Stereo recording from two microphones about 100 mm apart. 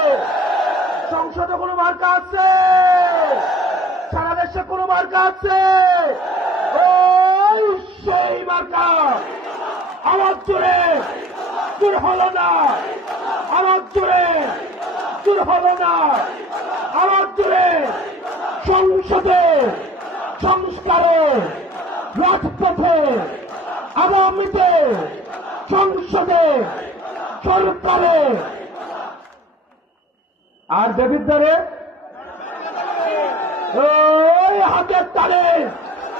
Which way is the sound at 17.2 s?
90° right.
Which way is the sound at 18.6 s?
90° right.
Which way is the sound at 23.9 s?
90° right.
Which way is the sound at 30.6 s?
90° right.